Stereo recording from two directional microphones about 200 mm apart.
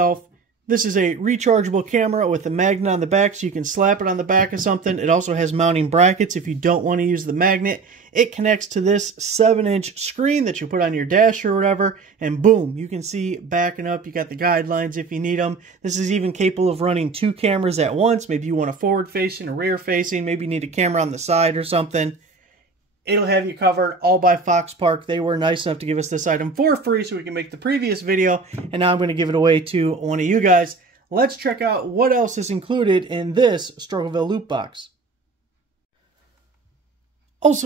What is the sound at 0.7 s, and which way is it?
Speech, 45° right (ahead or behind).